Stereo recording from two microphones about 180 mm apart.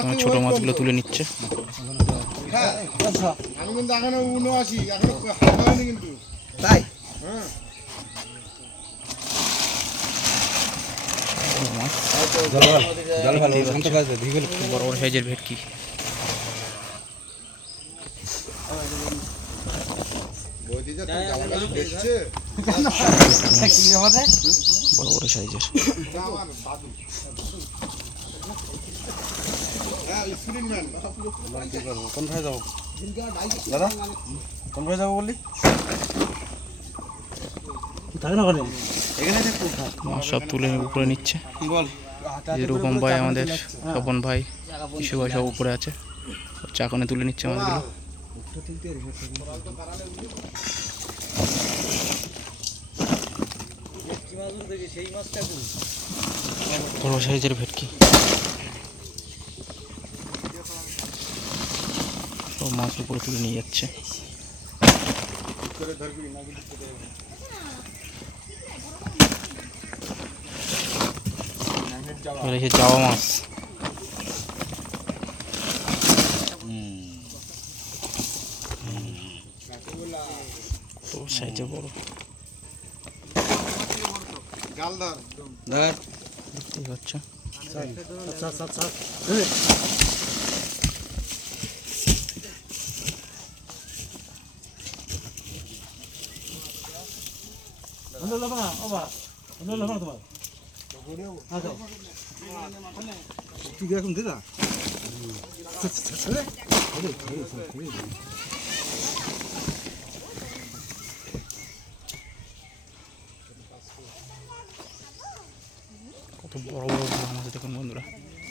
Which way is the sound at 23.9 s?
20° right (ahead or behind).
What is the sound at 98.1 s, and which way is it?
Speech, 5° right (ahead or behind).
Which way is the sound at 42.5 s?
Centre (ahead or behind).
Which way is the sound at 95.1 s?
45° right (ahead or behind).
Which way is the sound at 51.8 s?
40° left (ahead or behind).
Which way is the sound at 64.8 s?
10° right (ahead or behind).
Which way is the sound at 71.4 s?
Centre (ahead or behind).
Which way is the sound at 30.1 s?
55° left (ahead or behind).